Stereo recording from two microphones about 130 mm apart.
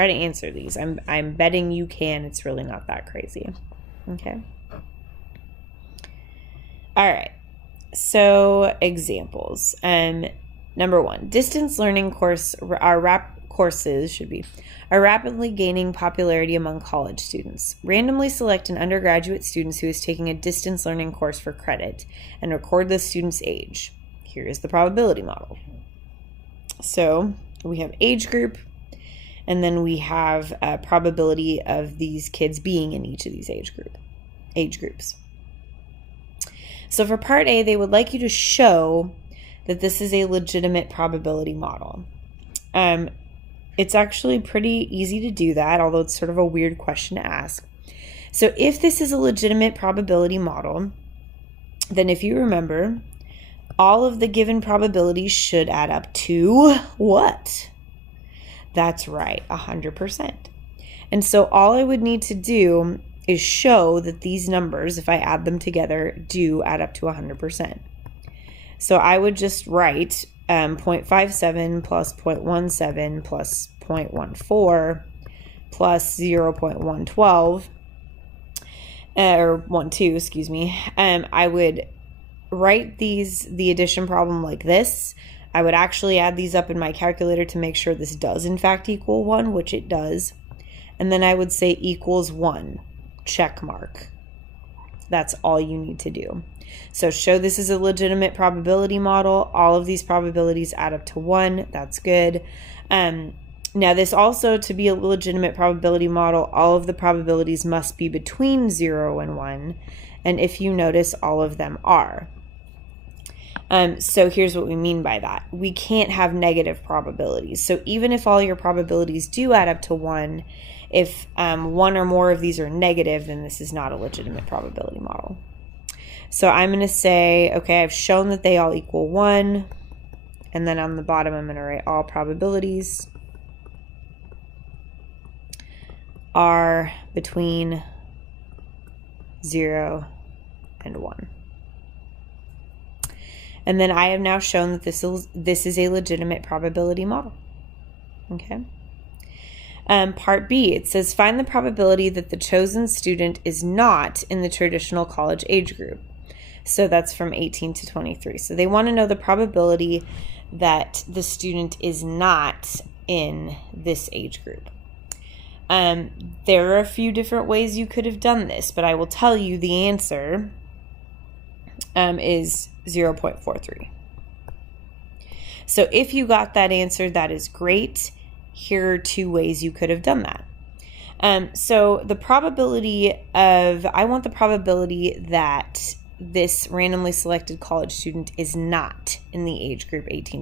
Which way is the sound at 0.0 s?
25° right (ahead or behind).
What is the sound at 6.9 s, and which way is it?
Speech, 25° right (ahead or behind).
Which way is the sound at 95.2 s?
20° right (ahead or behind).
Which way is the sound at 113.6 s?
20° right (ahead or behind).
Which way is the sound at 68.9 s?
20° right (ahead or behind).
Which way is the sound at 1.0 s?
25° right (ahead or behind).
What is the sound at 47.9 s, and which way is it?
A woman's voice, 25° right (ahead or behind).